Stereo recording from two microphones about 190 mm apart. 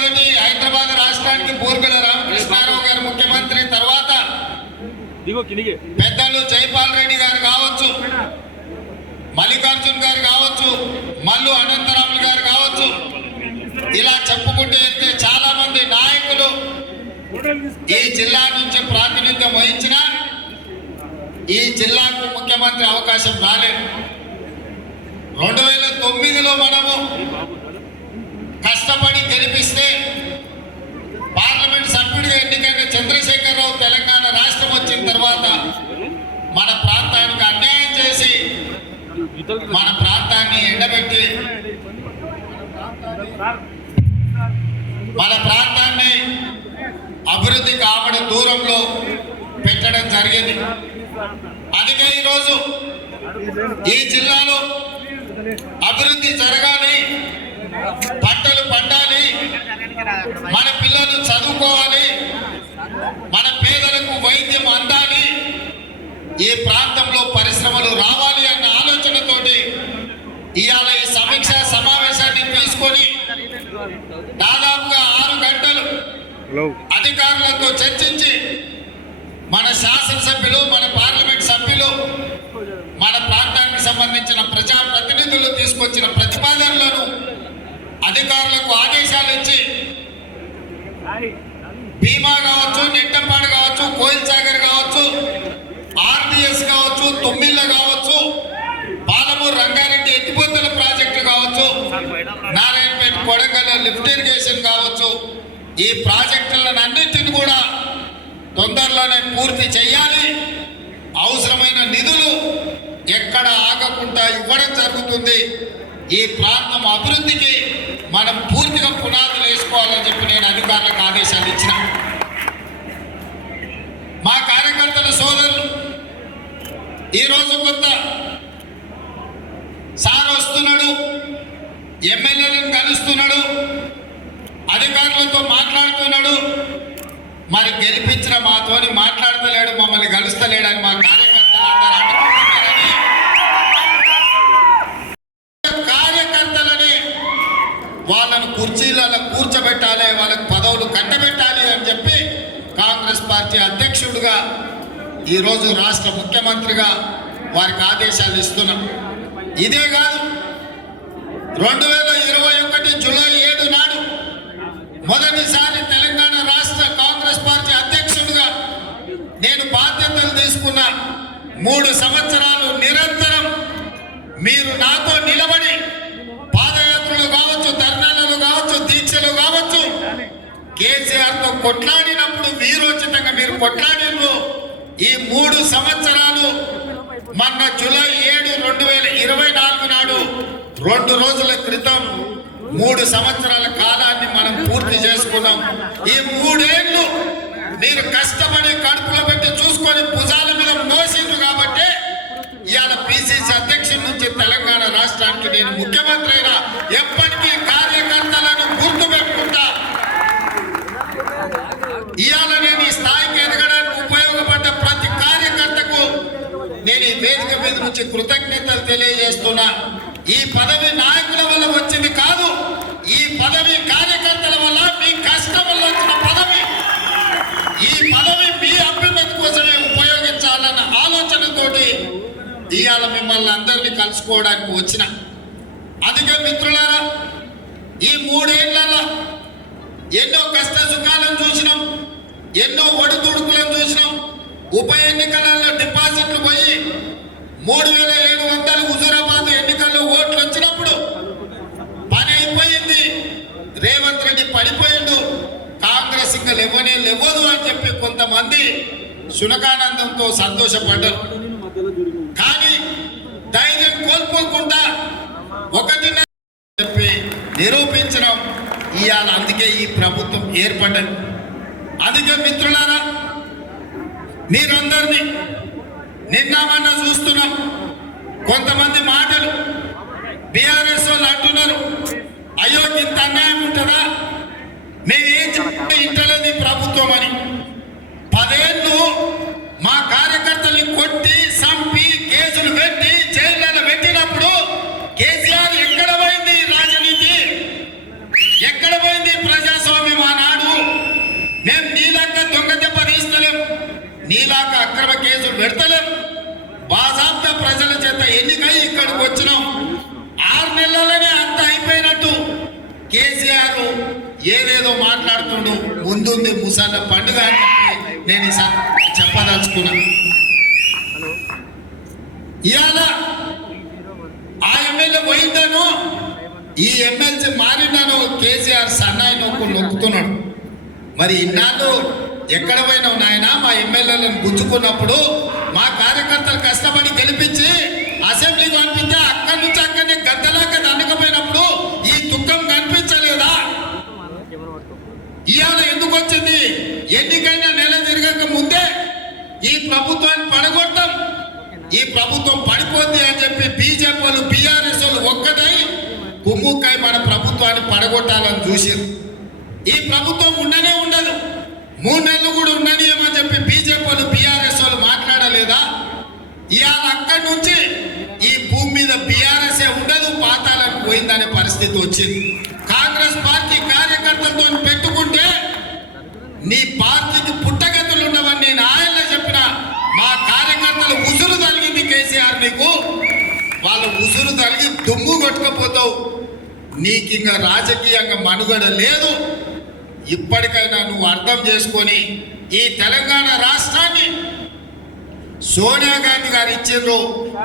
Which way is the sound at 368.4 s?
50° right (ahead or behind).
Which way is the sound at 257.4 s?
50° right (ahead or behind).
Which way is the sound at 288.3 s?
50° right (ahead or behind).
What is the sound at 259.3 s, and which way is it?
A man's voice, 45° right (ahead or behind).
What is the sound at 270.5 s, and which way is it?
A man's voice, 50° right (ahead or behind).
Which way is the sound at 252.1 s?
50° right (ahead or behind).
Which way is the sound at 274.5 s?
45° right (ahead or behind).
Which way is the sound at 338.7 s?
50° right (ahead or behind).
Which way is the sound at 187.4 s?
45° right (ahead or behind).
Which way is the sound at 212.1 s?
50° right (ahead or behind).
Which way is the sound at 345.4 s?
50° right (ahead or behind).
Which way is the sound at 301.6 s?
50° right (ahead or behind).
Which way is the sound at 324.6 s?
50° right (ahead or behind).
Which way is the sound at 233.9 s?
50° right (ahead or behind).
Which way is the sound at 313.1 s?
50° right (ahead or behind).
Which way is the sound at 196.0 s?
50° right (ahead or behind).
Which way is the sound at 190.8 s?
50° right (ahead or behind).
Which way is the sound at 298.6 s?
50° right (ahead or behind).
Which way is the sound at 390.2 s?
50° right (ahead or behind).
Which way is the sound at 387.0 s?
50° right (ahead or behind).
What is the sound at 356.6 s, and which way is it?
A man's voice, 50° right (ahead or behind).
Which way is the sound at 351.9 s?
50° right (ahead or behind).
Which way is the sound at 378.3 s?
50° right (ahead or behind).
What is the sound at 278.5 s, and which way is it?
A man's voice, 50° right (ahead or behind).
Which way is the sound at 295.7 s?
50° right (ahead or behind).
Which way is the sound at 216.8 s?
50° right (ahead or behind).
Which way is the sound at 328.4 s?
50° right (ahead or behind).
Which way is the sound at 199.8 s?
50° right (ahead or behind).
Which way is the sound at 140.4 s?
65° left (ahead or behind).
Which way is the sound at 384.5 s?
50° right (ahead or behind).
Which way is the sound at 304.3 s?
50° right (ahead or behind).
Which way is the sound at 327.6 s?
50° right (ahead or behind).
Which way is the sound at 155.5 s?
50° right (ahead or behind).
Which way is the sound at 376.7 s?
50° right (ahead or behind).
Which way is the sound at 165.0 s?
50° right (ahead or behind).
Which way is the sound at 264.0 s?
45° right (ahead or behind).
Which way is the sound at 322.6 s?
50° right (ahead or behind).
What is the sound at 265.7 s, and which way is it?
A man's voice, 50° right (ahead or behind).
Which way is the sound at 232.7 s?
50° right (ahead or behind).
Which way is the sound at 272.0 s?
50° right (ahead or behind).